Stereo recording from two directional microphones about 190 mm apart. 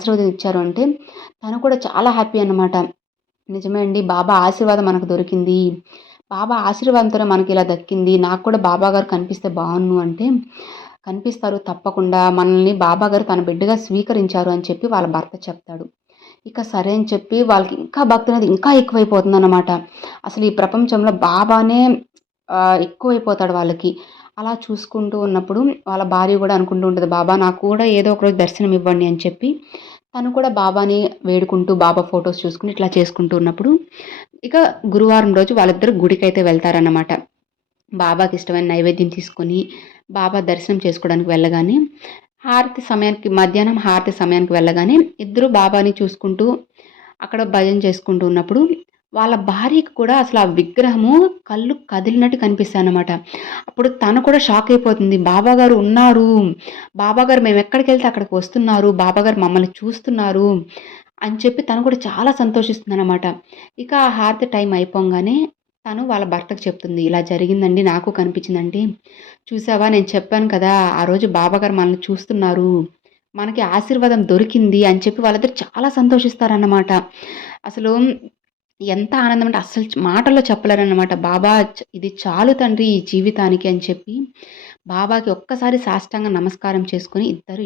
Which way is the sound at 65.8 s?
40° left (ahead or behind).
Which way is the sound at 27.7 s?
35° left (ahead or behind).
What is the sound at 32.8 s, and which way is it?
A woman's voice, 40° left (ahead or behind).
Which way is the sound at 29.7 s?
20° left (ahead or behind).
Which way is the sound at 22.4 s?
20° left (ahead or behind).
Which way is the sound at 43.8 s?
45° left (ahead or behind).